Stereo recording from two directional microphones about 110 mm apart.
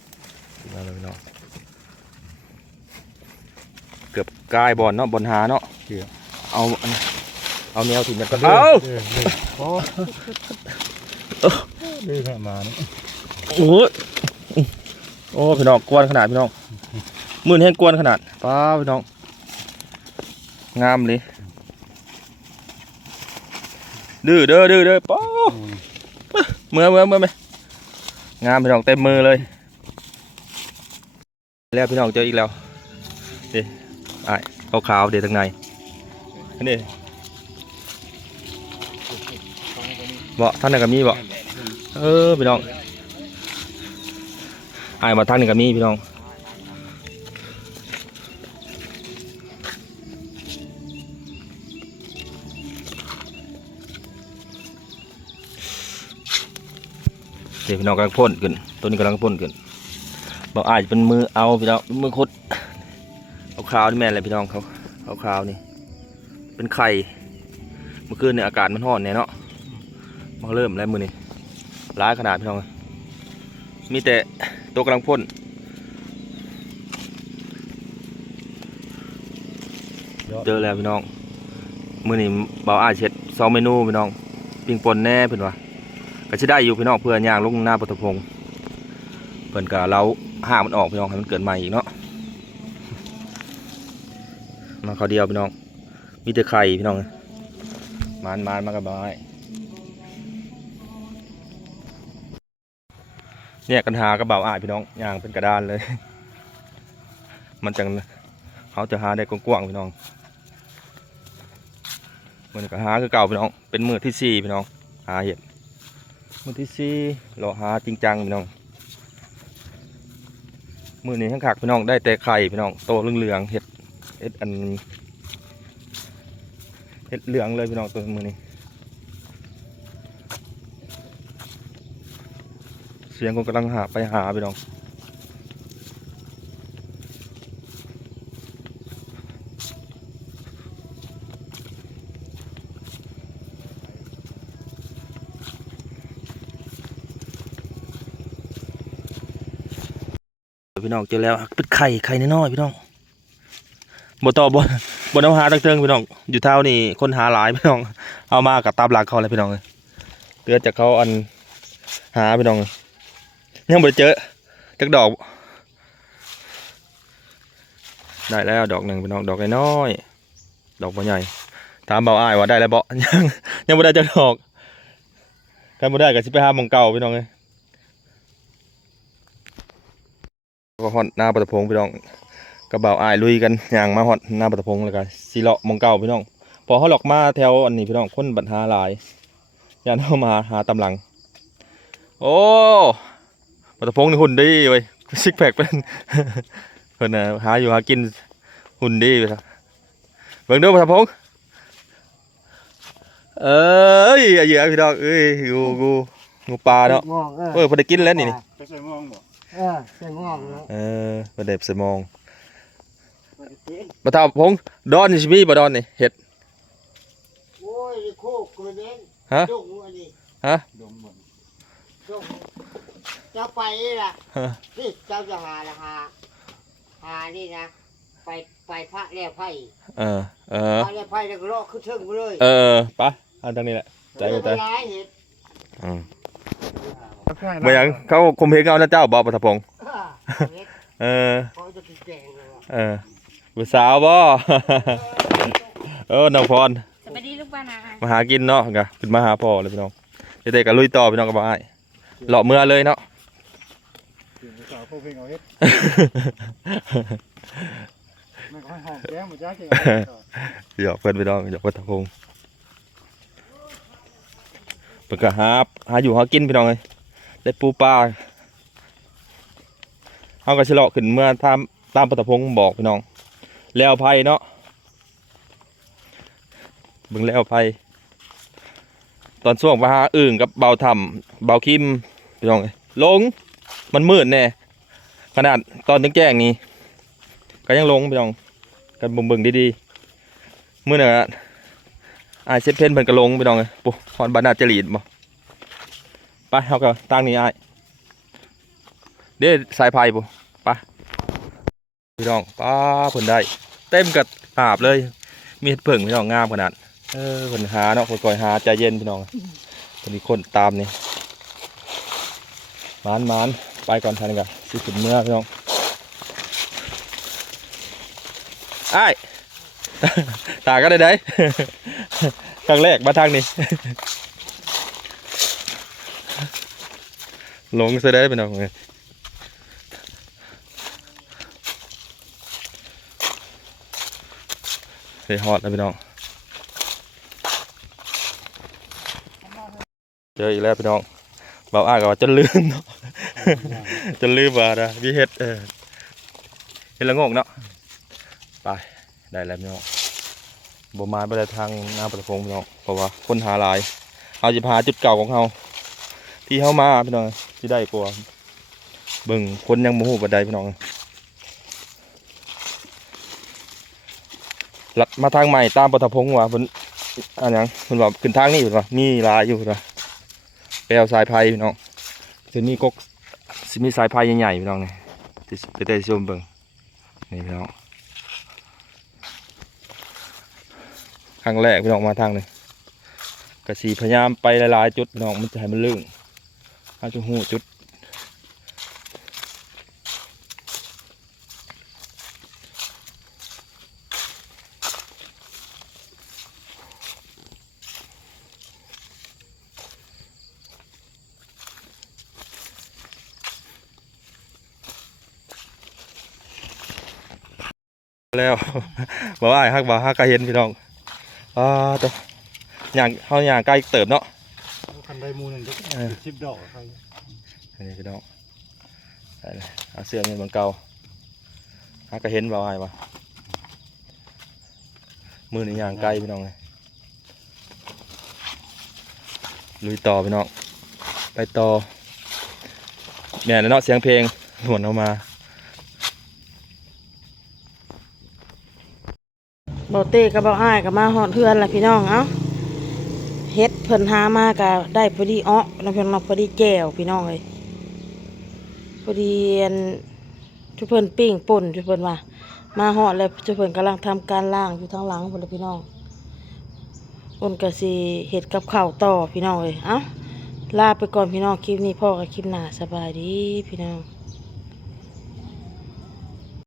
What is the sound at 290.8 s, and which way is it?
Speech, 70° right (ahead or behind).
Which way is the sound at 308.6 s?
35° right (ahead or behind).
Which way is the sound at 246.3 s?
80° right.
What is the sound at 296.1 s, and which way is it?
Speech, 60° right (ahead or behind).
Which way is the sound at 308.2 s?
25° right (ahead or behind).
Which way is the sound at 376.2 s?
10° right (ahead or behind).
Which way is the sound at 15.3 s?
55° right (ahead or behind).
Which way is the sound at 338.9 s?
Centre (ahead or behind).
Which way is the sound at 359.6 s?
30° right (ahead or behind).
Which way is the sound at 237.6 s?
15° right (ahead or behind).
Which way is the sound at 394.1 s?
20° left (ahead or behind).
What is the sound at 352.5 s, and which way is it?
Speech, 20° right (ahead or behind).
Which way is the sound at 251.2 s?
50° right (ahead or behind).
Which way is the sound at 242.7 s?
30° right (ahead or behind).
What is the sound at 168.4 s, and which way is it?
Speech, 20° right (ahead or behind).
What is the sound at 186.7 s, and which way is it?
Speech, 90° right.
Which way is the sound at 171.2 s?
25° left (ahead or behind).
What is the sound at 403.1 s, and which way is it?
Walk, 20° left (ahead or behind).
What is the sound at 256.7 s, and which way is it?
Speech, 80° right.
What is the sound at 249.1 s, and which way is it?
Speech, 55° right (ahead or behind).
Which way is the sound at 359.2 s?
50° right (ahead or behind).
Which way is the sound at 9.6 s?
15° left (ahead or behind).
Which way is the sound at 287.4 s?
70° right (ahead or behind).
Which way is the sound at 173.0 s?
15° right (ahead or behind).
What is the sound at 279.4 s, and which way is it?
Speech, 70° right (ahead or behind).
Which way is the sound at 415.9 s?
Centre (ahead or behind).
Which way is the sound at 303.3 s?
15° right (ahead or behind).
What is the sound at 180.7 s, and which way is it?
Speech, 5° right (ahead or behind).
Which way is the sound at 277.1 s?
70° right (ahead or behind).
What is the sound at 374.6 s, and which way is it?
Speech, 5° right (ahead or behind).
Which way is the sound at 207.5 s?
25° right (ahead or behind).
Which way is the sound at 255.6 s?
65° right (ahead or behind).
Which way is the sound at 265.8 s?
90° right.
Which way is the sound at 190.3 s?
90° right.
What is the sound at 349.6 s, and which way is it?
Speech, 15° left (ahead or behind).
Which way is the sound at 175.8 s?
75° right (ahead or behind).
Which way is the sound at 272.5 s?
90° right.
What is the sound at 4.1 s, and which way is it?
Speech, 10° right (ahead or behind).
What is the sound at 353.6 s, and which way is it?
Speech, 35° right (ahead or behind).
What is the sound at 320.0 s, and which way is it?
Speech, 50° right (ahead or behind).